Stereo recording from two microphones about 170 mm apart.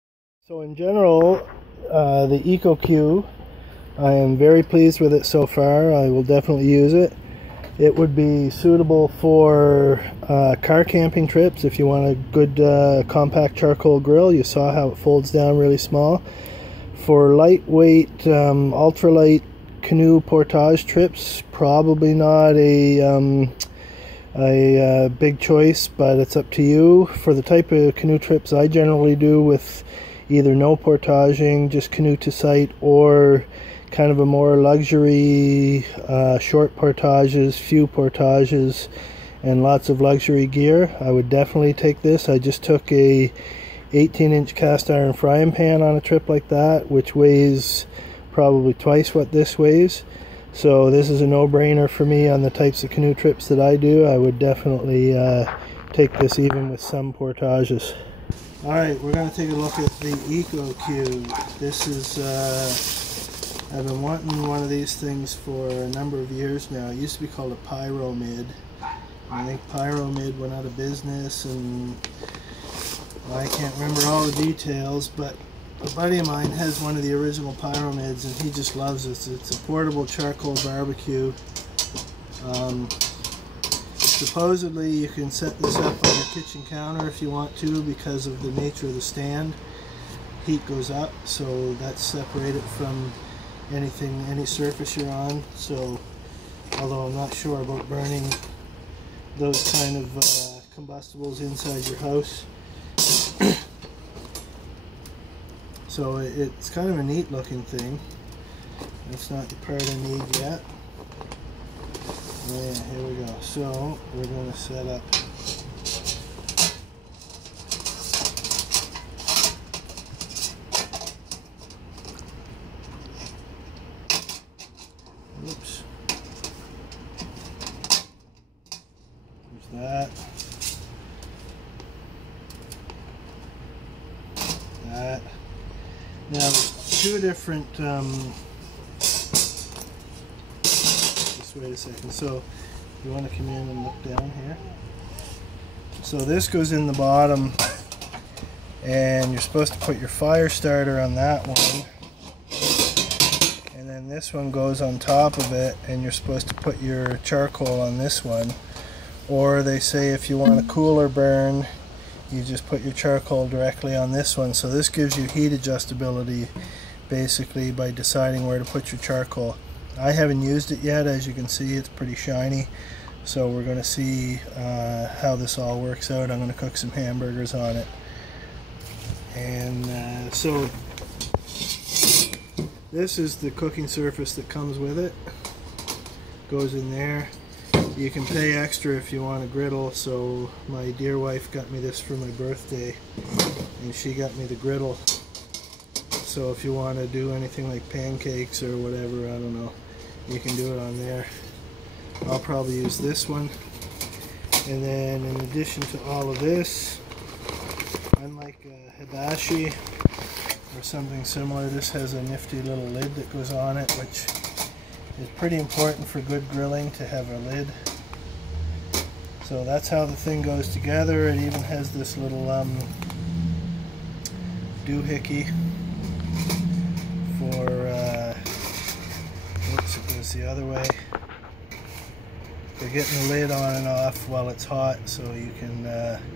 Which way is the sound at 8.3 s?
20° left (ahead or behind).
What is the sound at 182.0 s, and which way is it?
Filing, 15° right (ahead or behind).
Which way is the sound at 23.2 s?
25° right (ahead or behind).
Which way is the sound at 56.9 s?
25° right (ahead or behind).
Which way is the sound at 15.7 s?
15° right (ahead or behind).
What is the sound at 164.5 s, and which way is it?
Speech, 5° right (ahead or behind).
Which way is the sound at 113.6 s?
20° right (ahead or behind).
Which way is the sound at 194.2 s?
15° right (ahead or behind).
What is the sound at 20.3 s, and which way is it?
Speech, 20° right (ahead or behind).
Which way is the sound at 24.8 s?
15° right (ahead or behind).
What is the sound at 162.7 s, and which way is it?
Speech, 15° right (ahead or behind).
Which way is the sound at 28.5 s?
15° right (ahead or behind).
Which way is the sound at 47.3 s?
20° right (ahead or behind).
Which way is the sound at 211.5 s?
15° right (ahead or behind).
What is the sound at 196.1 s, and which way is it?
Speech, 15° right (ahead or behind).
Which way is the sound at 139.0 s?
15° right (ahead or behind).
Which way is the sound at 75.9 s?
20° right (ahead or behind).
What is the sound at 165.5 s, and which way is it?
Speech, 5° right (ahead or behind).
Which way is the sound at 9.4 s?
20° right (ahead or behind).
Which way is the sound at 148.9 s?
10° right (ahead or behind).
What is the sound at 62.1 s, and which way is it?
Speech, 20° right (ahead or behind).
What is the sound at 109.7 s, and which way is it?
Cutlery, 15° right (ahead or behind).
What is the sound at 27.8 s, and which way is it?
Speech, 30° right (ahead or behind).